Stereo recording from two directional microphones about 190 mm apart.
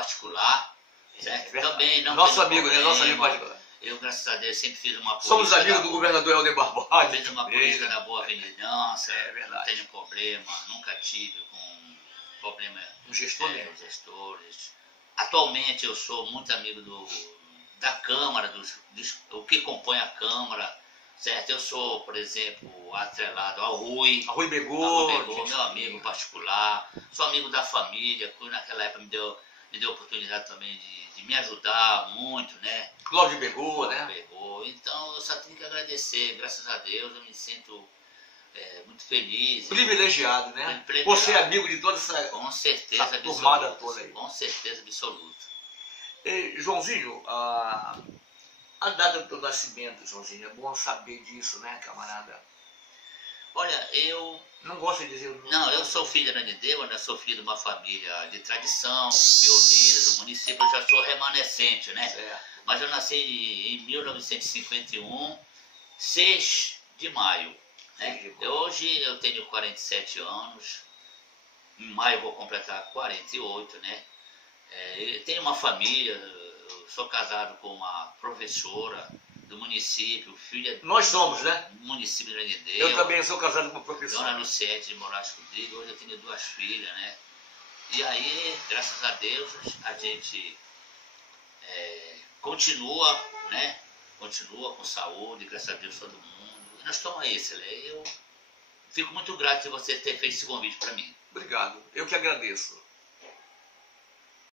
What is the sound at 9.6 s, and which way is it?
Speech, 10° right (ahead or behind).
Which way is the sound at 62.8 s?
15° left (ahead or behind).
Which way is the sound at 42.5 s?
10° left (ahead or behind).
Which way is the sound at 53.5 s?
15° left (ahead or behind).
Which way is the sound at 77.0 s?
Centre (ahead or behind).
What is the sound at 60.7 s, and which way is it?
A man's voice, 15° left (ahead or behind).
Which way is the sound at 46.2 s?
5° right (ahead or behind).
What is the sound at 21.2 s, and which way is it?
A man's voice, centre (ahead or behind).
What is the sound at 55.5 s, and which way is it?
A man's voice, 15° left (ahead or behind).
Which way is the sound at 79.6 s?
Centre (ahead or behind).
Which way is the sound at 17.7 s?
Centre (ahead or behind).